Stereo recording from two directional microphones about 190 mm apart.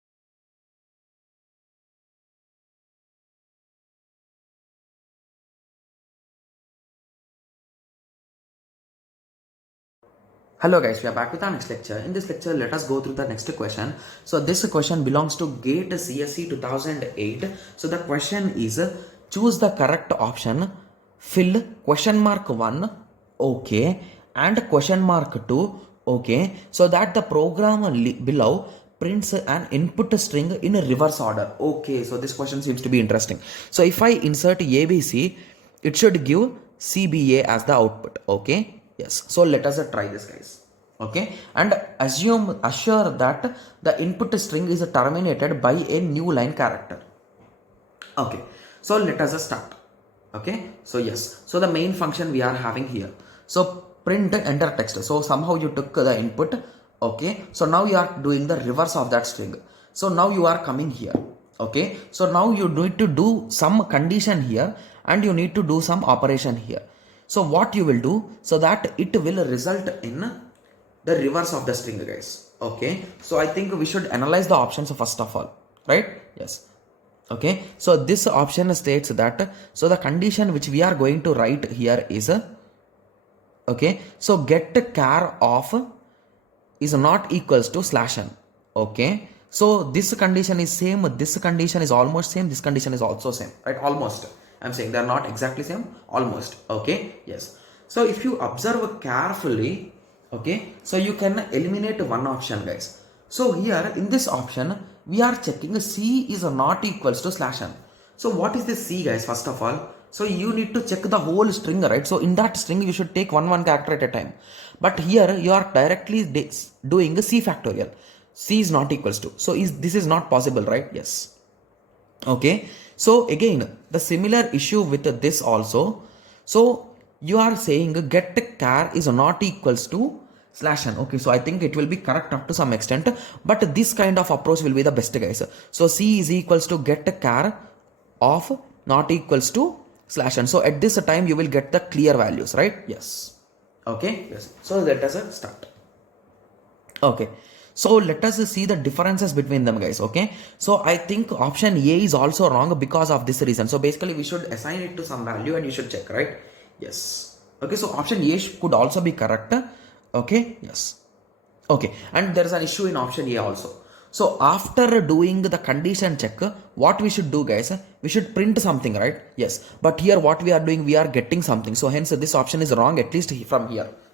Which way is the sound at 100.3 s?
45° right (ahead or behind).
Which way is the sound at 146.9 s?
40° right (ahead or behind).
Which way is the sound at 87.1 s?
50° right (ahead or behind).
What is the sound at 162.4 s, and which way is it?
Speech, 20° right (ahead or behind).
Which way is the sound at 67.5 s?
40° right (ahead or behind).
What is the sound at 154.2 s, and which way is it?
Speech, 15° right (ahead or behind).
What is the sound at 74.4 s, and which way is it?
Speech, 35° right (ahead or behind).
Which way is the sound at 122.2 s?
40° right (ahead or behind).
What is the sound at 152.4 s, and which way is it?
Speech, 55° right (ahead or behind).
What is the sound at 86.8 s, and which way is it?
Speech, 50° right (ahead or behind).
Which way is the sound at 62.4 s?
30° right (ahead or behind).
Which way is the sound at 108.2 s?
15° right (ahead or behind).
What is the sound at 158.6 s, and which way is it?
Speech, 35° right (ahead or behind).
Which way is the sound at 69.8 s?
15° right (ahead or behind).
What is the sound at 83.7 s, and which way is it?
Speech, 50° right (ahead or behind).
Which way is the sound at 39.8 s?
15° right (ahead or behind).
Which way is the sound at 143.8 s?
15° right (ahead or behind).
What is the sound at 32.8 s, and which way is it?
Speech, 40° right (ahead or behind).